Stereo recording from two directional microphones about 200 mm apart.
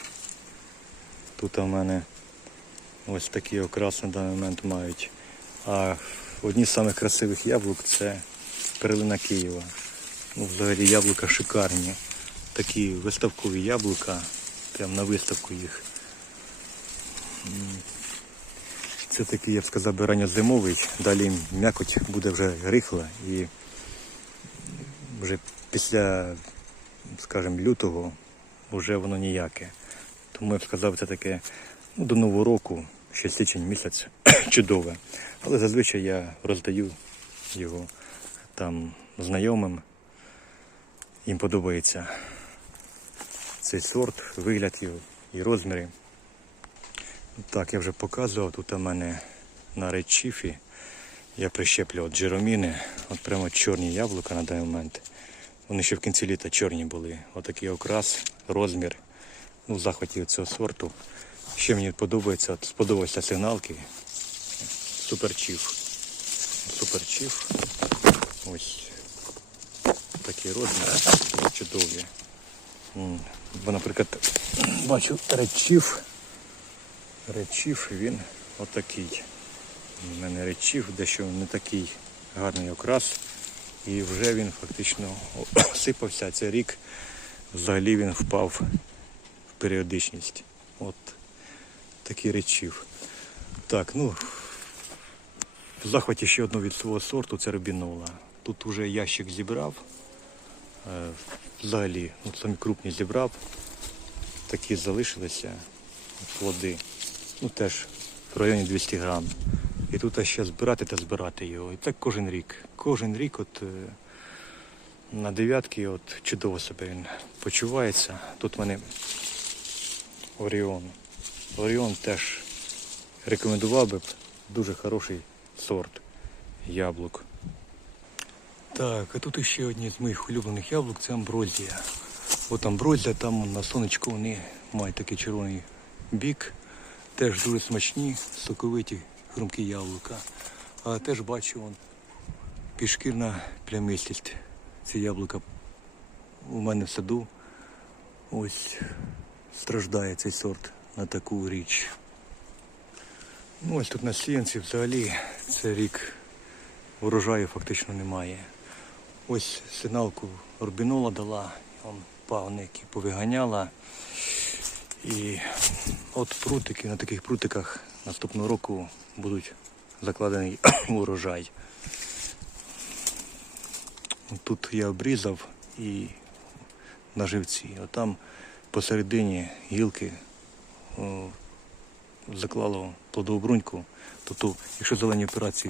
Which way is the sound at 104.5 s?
Centre (ahead or behind).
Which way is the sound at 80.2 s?
5° right (ahead or behind).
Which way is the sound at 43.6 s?
15° left (ahead or behind).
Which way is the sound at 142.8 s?
5° left (ahead or behind).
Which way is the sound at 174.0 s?
10° left (ahead or behind).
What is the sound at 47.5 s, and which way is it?
Speech, 15° right (ahead or behind).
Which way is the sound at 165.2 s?
5° left (ahead or behind).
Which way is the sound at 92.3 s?
15° left (ahead or behind).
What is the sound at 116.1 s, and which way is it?
Speech, 5° right (ahead or behind).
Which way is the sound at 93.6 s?
5° left (ahead or behind).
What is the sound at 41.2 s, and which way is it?
Speech, 10° left (ahead or behind).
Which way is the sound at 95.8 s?
10° right (ahead or behind).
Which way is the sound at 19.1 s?
10° left (ahead or behind).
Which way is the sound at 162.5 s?
Centre (ahead or behind).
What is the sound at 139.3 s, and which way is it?
Speech, centre (ahead or behind).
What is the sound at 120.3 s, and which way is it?
Speech, 10° left (ahead or behind).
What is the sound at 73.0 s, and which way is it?
Speech, 10° right (ahead or behind).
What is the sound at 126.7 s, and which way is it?
Speech, 5° right (ahead or behind).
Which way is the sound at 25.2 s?
20° left (ahead or behind).